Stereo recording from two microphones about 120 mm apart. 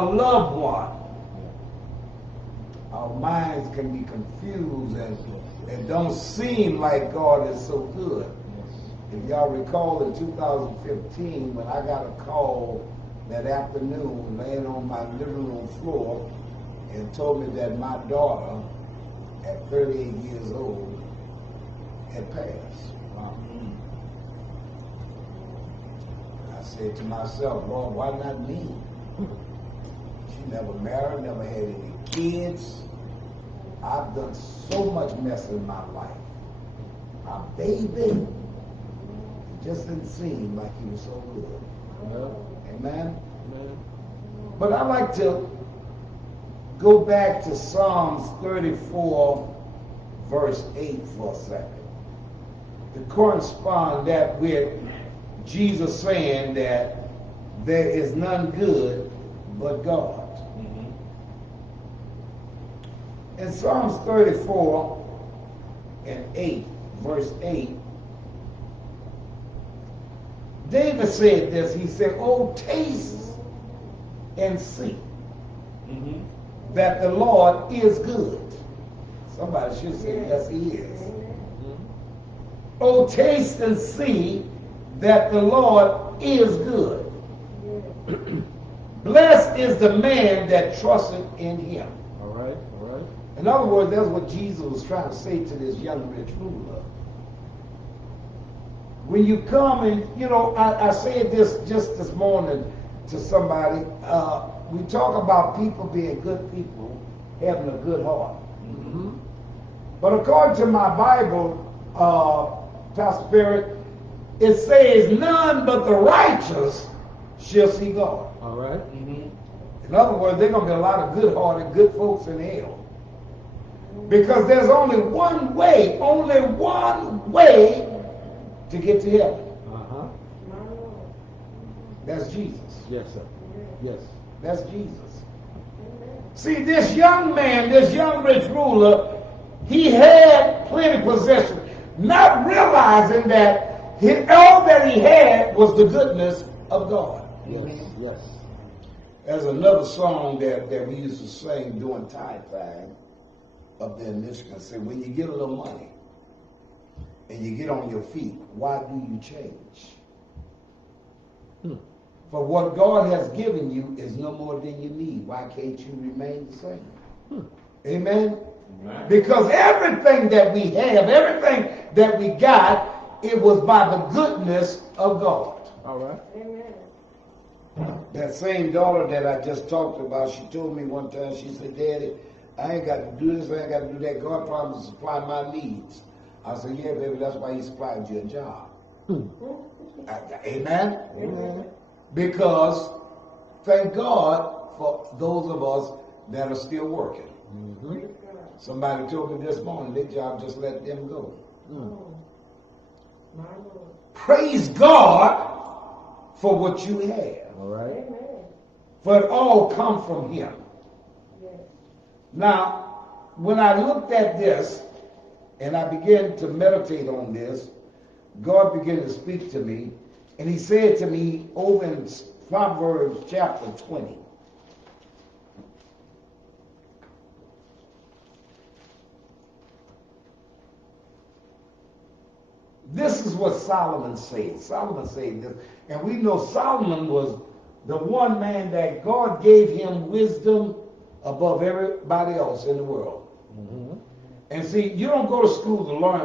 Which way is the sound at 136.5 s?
Centre (ahead or behind).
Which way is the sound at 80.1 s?
Centre (ahead or behind).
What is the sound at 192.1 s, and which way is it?
A man's voice, centre (ahead or behind).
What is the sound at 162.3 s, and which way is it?
Speech, centre (ahead or behind).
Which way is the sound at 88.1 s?
45° right (ahead or behind).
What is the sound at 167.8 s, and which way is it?
Speech, centre (ahead or behind).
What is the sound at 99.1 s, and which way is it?
A man's voice, centre (ahead or behind).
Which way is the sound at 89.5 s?
Centre (ahead or behind).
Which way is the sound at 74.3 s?
Centre (ahead or behind).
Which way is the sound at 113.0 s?
Centre (ahead or behind).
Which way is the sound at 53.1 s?
Centre (ahead or behind).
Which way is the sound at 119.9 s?
Centre (ahead or behind).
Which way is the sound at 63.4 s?
Centre (ahead or behind).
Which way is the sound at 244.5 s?
Centre (ahead or behind).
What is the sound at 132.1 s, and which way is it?
A man's voice, centre (ahead or behind).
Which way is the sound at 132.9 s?
50° right (ahead or behind).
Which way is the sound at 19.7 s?
Centre (ahead or behind).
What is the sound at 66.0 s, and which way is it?
A man's voice, centre (ahead or behind).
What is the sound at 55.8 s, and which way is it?
A man's voice, centre (ahead or behind).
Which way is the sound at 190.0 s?
Centre (ahead or behind).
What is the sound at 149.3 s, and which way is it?
A man's voice, centre (ahead or behind).